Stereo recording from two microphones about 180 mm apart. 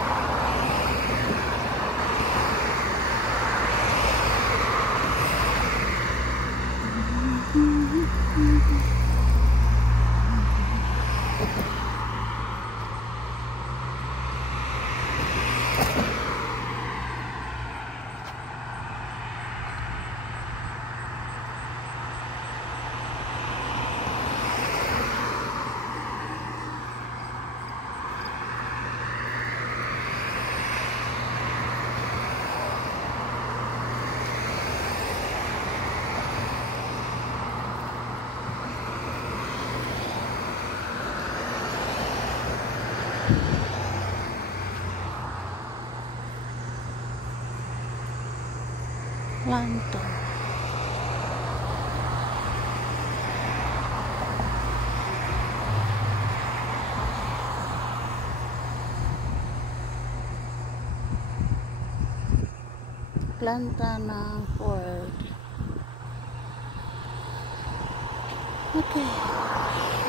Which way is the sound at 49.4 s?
5° left (ahead or behind).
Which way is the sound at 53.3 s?
45° left (ahead or behind).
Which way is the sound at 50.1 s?
45° left (ahead or behind).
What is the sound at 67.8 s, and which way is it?
Vehicle, 30° right (ahead or behind).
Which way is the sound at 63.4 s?
20° left (ahead or behind).